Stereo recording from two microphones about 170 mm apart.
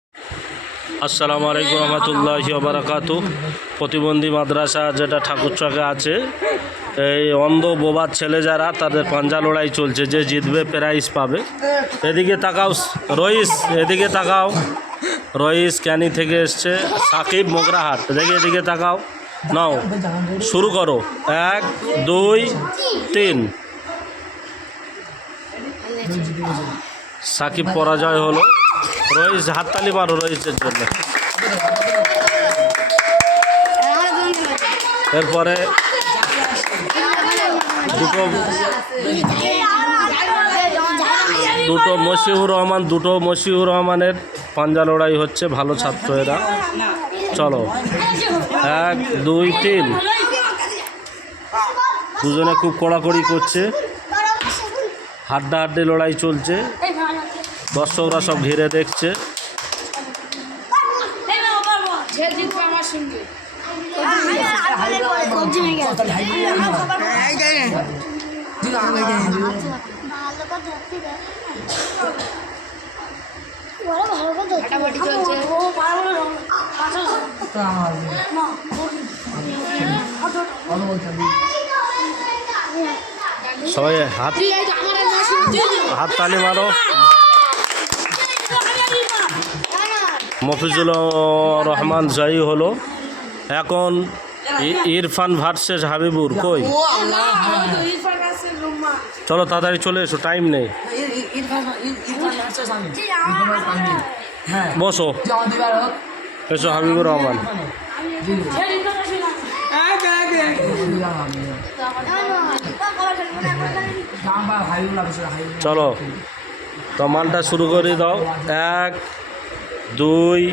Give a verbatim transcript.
আসসালামু আলাইকুম রহমতুল্লাহি ওয়া বারাকাতুহু। প্রতিবন্ধী মাদ্রাসা যেটা ঠাকুরচকে আছে, এই অন্ধ বোবা ছেলে যারা, তাদের পাঞ্জা লড়াই চলছে, যে জিতবে প্রাইজ পাবে। এদিকে তাকাও রইস, এদিকে তাকাও রইস, ক্যানি থেকে এসছে, সাকিব মোগরাহাট, দেখে এদিকে তাকাও। নাও শুরু করো, এক দুই তিন। সাকিব পরাজয় হলো। রইস হাততালি মারো রইসের জন্য। এরপরে দুটো দুটো মশিউর রহমান দুটো মশিউর রহমানের পাঞ্জা লড়াই হচ্ছে, ভালো ছাত্র এরা। চলো, এক দুই তিন। দুজনে খুব কড়াকড়ি করছে, হাড্ডাহাড্ডি লড়াই চলছে, দর্শকরা সব ঘিরে দেখছে। সবাই হাত হাত তালি মারো। মফিজুল রহমান জয়ী হলো। এখন ইরফান ভার্সেস হাবিবুর। কই চলো তাড়াতাড়ি চলে এসো, টাইম নেই। বসো, এসো হাবিবুর রহমান। চলো তো মানটা শুরু করে দাও। এক দুই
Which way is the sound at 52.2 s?
10° right (ahead or behind).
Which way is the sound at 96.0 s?
20° right (ahead or behind).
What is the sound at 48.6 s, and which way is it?
A man's voice, 5° right (ahead or behind).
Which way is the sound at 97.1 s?
30° right (ahead or behind).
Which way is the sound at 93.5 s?
10° right (ahead or behind).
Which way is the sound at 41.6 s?
5° right (ahead or behind).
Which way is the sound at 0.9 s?
5° right (ahead or behind).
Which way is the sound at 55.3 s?
10° right (ahead or behind).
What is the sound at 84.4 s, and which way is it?
A child's voice, 40° right (ahead or behind).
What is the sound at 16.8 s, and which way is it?
Speech, 30° left (ahead or behind).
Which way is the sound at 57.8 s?
10° right (ahead or behind).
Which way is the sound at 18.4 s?
Centre (ahead or behind).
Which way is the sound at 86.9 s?
40° right (ahead or behind).